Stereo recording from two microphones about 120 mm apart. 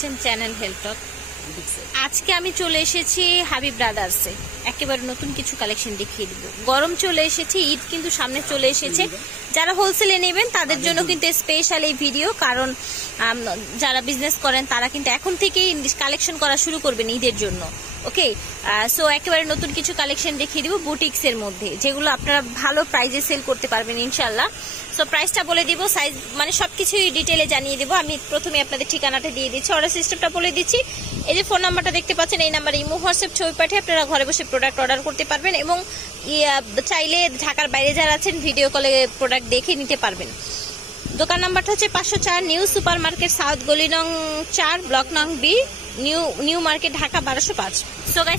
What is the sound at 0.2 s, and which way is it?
Speech, 10° left (ahead or behind).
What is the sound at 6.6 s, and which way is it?
Speech, 10° left (ahead or behind).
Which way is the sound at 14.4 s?
10° left (ahead or behind).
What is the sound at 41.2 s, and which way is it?
Speech, 5° left (ahead or behind).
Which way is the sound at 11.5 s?
15° left (ahead or behind).